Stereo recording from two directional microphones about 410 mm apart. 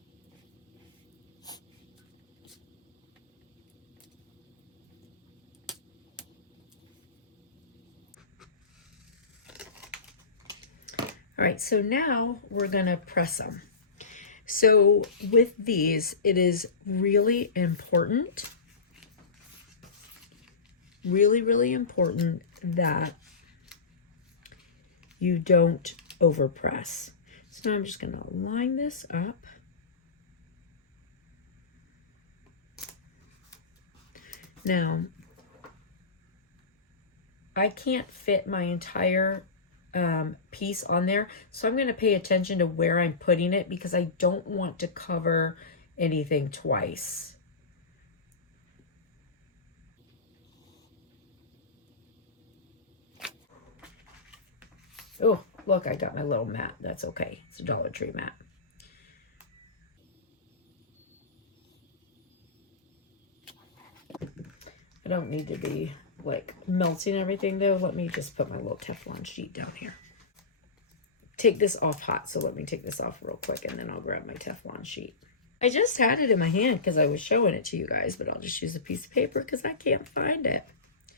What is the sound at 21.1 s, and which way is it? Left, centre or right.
Speech, centre.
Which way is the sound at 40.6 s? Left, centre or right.
Left.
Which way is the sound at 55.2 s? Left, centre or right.
Centre.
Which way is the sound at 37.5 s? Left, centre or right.
Left.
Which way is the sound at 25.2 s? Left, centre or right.
Centre.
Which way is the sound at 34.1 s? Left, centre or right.
Centre.